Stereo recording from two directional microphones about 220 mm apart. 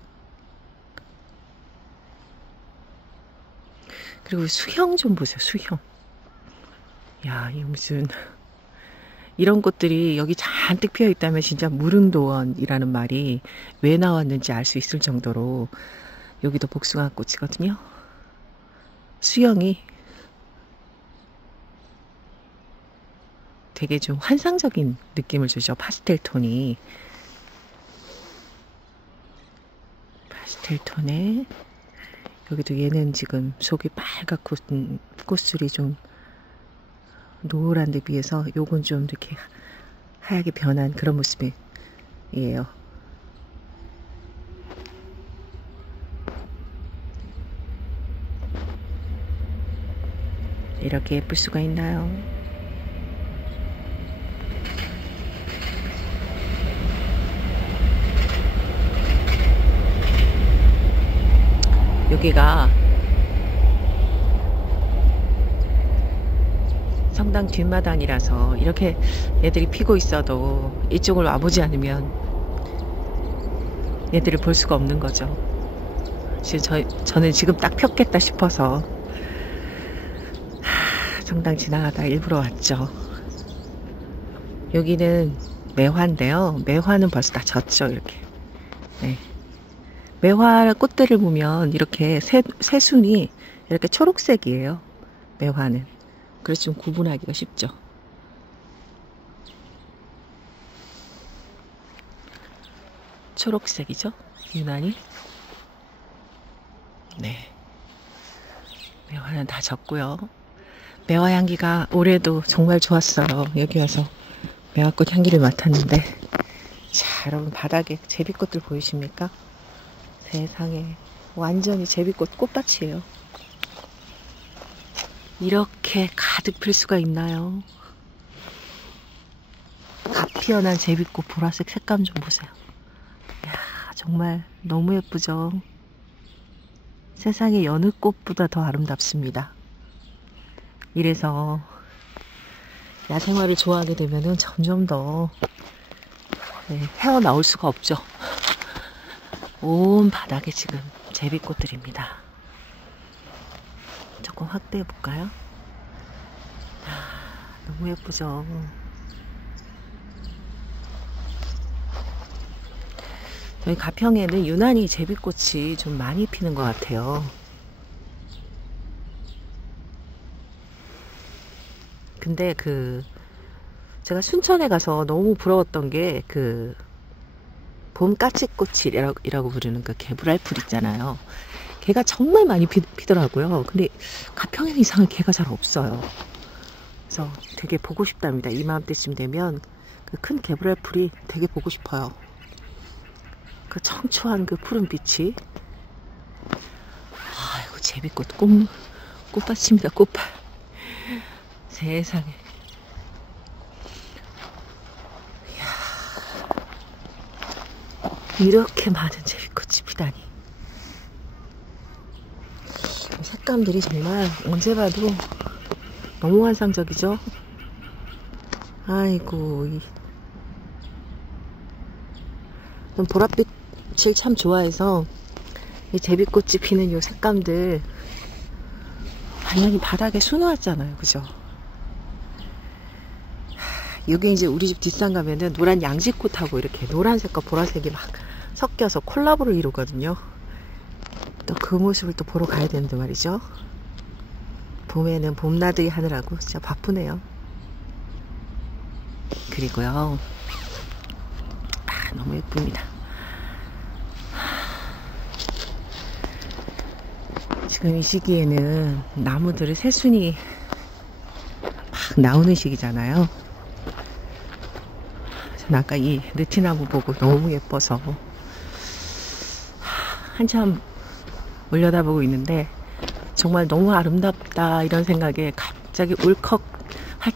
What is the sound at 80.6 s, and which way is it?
Speech, 10° right (ahead or behind).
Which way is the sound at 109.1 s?
5° right (ahead or behind).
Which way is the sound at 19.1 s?
5° right (ahead or behind).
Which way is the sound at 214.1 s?
10° right (ahead or behind).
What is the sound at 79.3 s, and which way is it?
Vehicle, 10° right (ahead or behind).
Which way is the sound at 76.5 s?
Centre (ahead or behind).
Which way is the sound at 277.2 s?
5° right (ahead or behind).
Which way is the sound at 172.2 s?
10° right (ahead or behind).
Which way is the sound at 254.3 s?
5° right (ahead or behind).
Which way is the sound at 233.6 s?
10° right (ahead or behind).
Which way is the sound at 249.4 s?
Centre (ahead or behind).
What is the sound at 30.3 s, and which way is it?
Speech, 5° right (ahead or behind).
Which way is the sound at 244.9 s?
15° right (ahead or behind).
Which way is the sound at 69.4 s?
5° right (ahead or behind).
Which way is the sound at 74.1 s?
10° right (ahead or behind).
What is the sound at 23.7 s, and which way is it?
Speech, 5° right (ahead or behind).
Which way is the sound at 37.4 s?
15° right (ahead or behind).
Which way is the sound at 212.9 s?
20° right (ahead or behind).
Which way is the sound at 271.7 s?
5° right (ahead or behind).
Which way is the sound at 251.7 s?
10° right (ahead or behind).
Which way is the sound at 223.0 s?
15° right (ahead or behind).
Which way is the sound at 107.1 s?
Centre (ahead or behind).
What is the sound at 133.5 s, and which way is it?
Speech, 10° right (ahead or behind).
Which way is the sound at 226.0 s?
10° right (ahead or behind).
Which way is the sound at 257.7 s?
10° right (ahead or behind).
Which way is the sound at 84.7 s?
Centre (ahead or behind).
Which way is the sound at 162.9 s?
Centre (ahead or behind).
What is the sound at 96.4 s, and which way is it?
Speech, 25° right (ahead or behind).